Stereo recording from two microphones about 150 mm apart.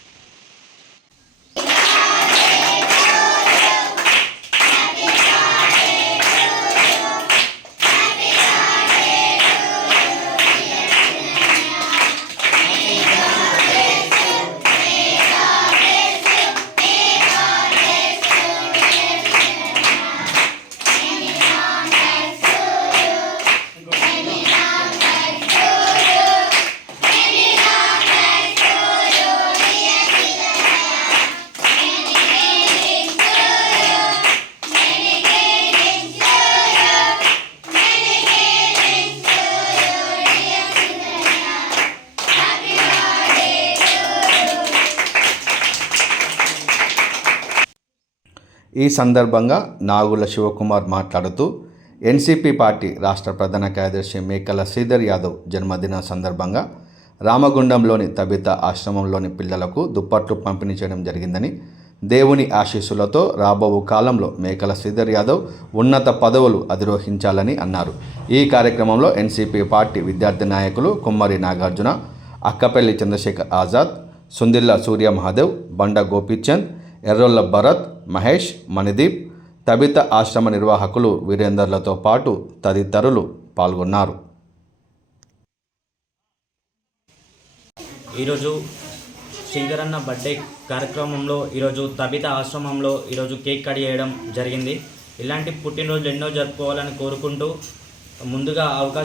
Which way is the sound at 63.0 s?
25° left (ahead or behind).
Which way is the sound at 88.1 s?
Centre (ahead or behind).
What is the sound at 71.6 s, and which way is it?
Speech, centre (ahead or behind).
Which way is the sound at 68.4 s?
25° left (ahead or behind).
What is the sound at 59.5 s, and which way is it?
Speech, centre (ahead or behind).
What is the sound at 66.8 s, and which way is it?
Speech, centre (ahead or behind).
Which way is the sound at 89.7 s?
Centre (ahead or behind).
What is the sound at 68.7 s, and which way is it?
Speech, 10° left (ahead or behind).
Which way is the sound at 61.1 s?
25° left (ahead or behind).